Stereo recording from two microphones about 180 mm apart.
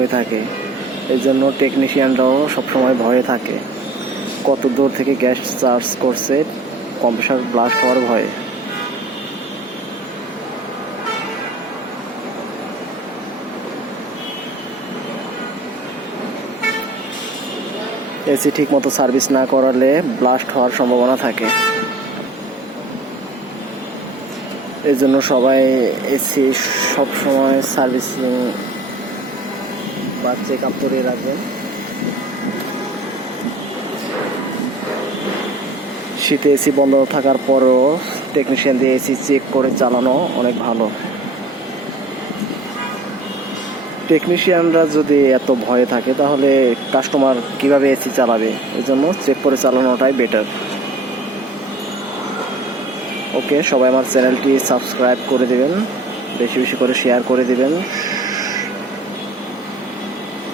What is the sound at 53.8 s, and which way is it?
Speech, 30° right (ahead or behind).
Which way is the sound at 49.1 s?
25° right (ahead or behind).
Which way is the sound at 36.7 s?
55° right (ahead or behind).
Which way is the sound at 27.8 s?
30° right (ahead or behind).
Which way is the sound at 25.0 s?
30° right (ahead or behind).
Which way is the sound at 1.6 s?
25° right (ahead or behind).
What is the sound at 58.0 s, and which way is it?
Printer, 20° right (ahead or behind).